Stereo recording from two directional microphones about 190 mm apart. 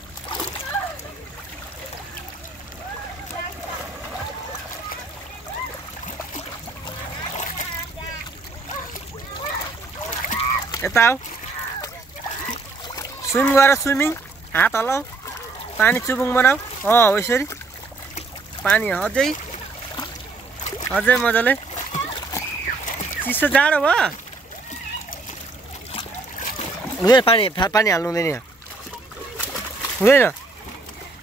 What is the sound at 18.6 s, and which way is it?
Speech, 5° left (ahead or behind).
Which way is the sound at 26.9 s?
20° left (ahead or behind).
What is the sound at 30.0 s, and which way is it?
Speech, 10° left (ahead or behind).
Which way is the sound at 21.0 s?
5° left (ahead or behind).